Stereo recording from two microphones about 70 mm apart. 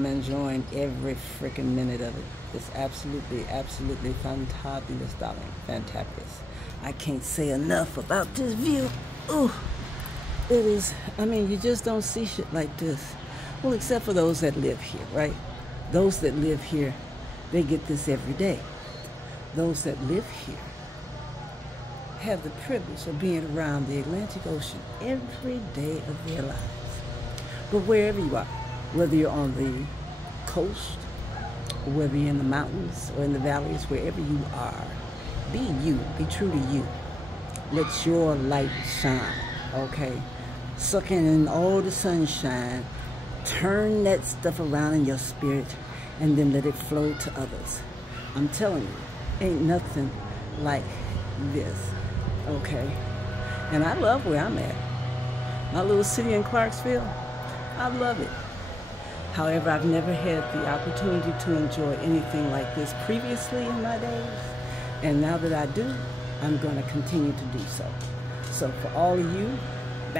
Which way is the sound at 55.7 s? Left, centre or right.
Centre.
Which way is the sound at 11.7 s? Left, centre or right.
Centre.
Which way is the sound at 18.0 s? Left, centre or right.
Centre.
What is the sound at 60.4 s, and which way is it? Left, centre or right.
Speech, centre.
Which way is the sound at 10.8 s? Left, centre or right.
Right.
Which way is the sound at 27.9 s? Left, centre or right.
Centre.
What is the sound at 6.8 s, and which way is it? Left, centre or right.
Speech, centre.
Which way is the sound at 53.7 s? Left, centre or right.
Centre.